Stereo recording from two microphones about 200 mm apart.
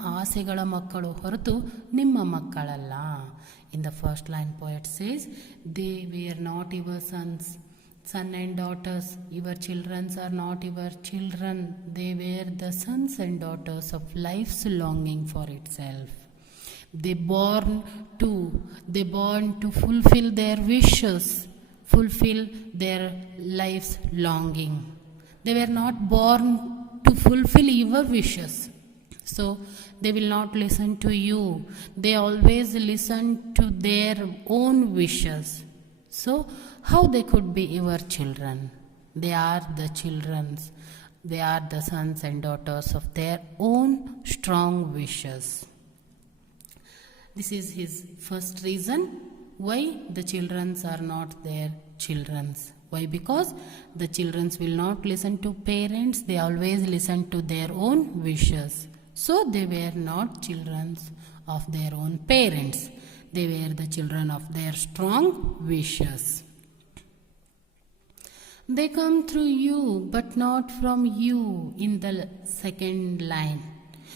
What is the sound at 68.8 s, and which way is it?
Music, 55° right (ahead or behind).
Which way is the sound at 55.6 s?
55° right (ahead or behind).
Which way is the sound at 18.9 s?
50° right (ahead or behind).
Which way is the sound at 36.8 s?
55° right (ahead or behind).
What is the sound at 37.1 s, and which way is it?
A woman's voice, 55° right (ahead or behind).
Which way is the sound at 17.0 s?
55° right (ahead or behind).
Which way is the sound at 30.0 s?
55° right (ahead or behind).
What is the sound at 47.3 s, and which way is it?
A woman's voice, 55° right (ahead or behind).